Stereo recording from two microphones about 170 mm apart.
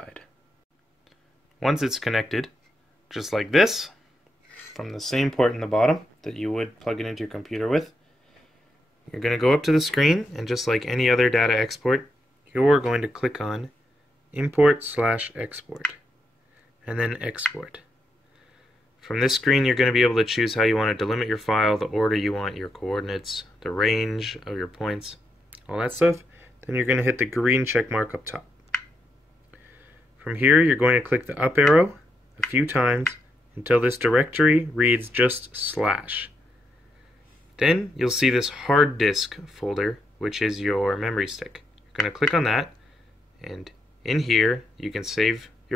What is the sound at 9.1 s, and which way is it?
Speech, centre (ahead or behind).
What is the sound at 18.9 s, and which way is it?
Speech, centre (ahead or behind).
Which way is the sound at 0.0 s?
5° left (ahead or behind).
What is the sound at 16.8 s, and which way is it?
Speech, 5° right (ahead or behind).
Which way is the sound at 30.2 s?
5° right (ahead or behind).